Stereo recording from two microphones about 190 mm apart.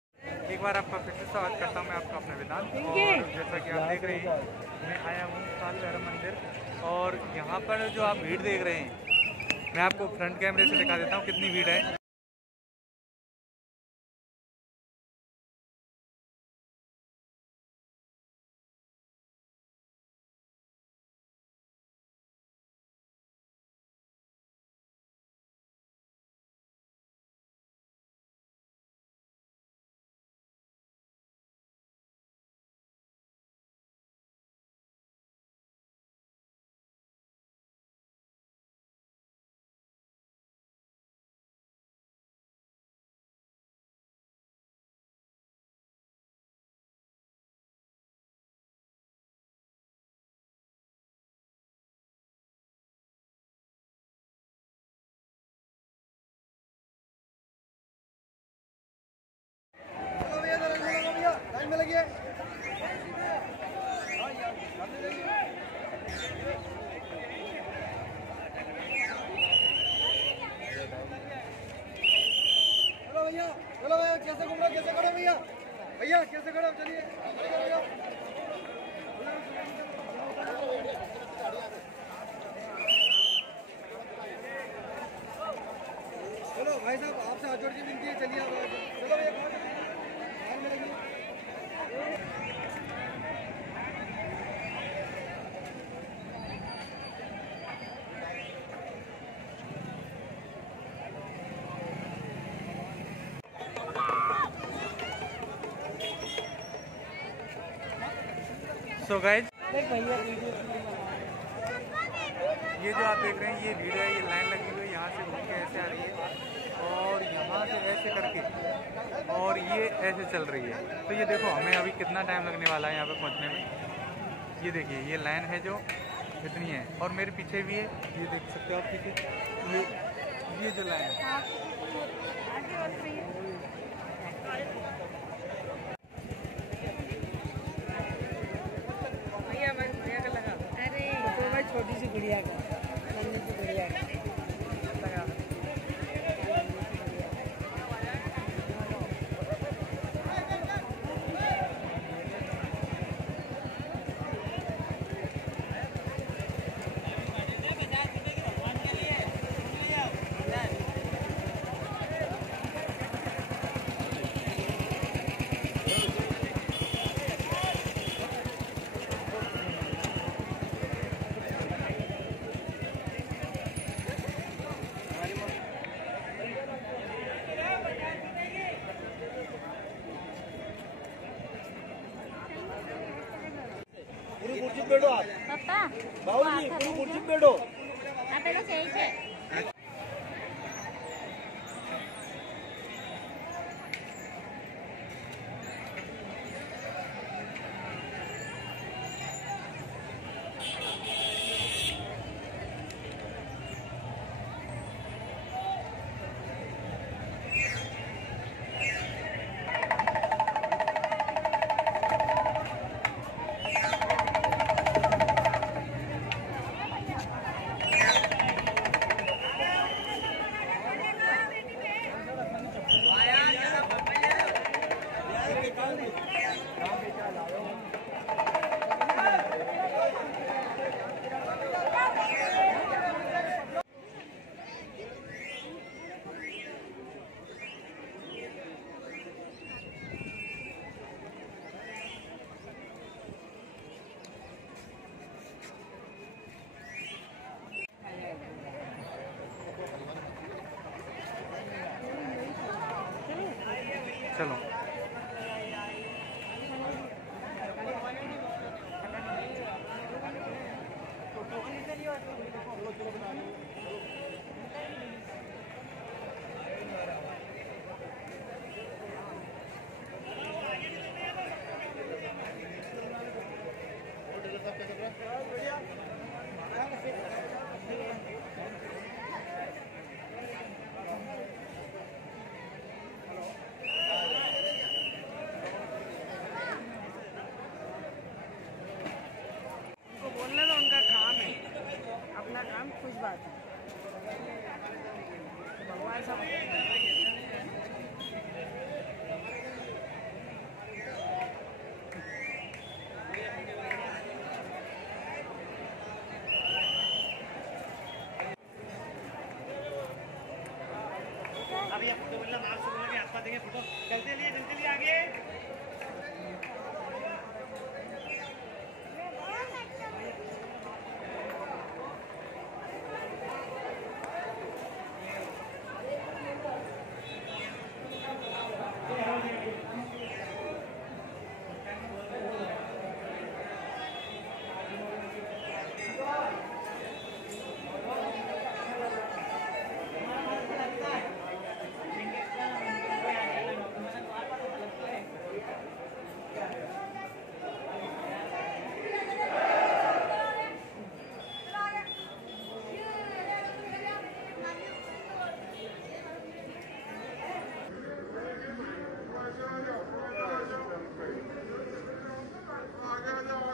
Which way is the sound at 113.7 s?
10° right (ahead or behind).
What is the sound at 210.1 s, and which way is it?
Music, 15° right (ahead or behind).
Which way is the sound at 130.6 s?
20° right (ahead or behind).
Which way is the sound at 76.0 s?
65° right (ahead or behind).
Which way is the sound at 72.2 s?
45° right (ahead or behind).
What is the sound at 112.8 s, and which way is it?
Speech, 10° right (ahead or behind).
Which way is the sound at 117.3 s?
20° right (ahead or behind).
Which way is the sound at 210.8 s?
5° left (ahead or behind).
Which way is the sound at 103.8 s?
5° right (ahead or behind).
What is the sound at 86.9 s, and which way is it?
Chatter, 60° right (ahead or behind).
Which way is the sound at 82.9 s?
30° right (ahead or behind).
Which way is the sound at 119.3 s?
10° right (ahead or behind).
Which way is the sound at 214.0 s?
Centre (ahead or behind).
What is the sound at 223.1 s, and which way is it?
Basketball bounce, 65° right (ahead or behind).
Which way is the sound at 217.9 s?
65° right (ahead or behind).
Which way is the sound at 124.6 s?
5° right (ahead or behind).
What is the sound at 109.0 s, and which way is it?
Speech, centre (ahead or behind).